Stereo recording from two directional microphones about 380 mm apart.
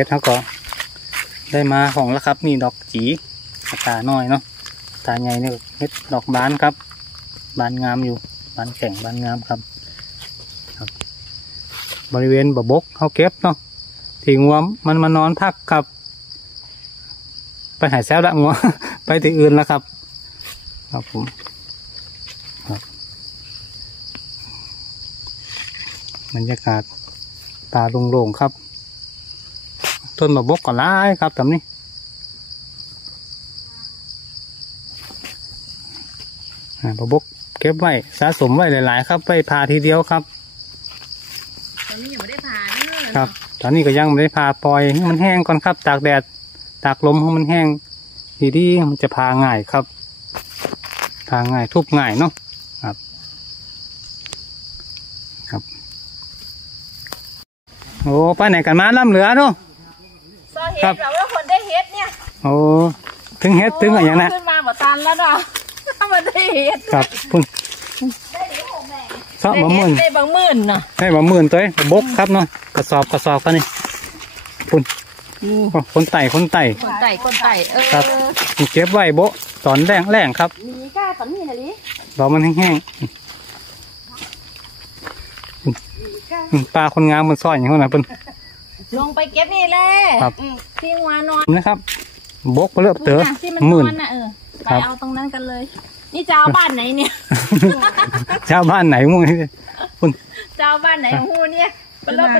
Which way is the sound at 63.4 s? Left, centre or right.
Centre.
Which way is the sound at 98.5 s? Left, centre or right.
Centre.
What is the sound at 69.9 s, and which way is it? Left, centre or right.
Speech, centre.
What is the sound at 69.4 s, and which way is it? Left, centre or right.
Speech, centre.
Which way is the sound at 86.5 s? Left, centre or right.
Centre.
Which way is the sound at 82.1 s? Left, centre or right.
Centre.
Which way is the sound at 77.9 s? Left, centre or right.
Centre.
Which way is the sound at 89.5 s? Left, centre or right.
Centre.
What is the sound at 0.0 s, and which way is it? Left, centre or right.
Speech, centre.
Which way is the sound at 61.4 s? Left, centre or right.
Centre.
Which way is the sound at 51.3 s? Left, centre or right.
Centre.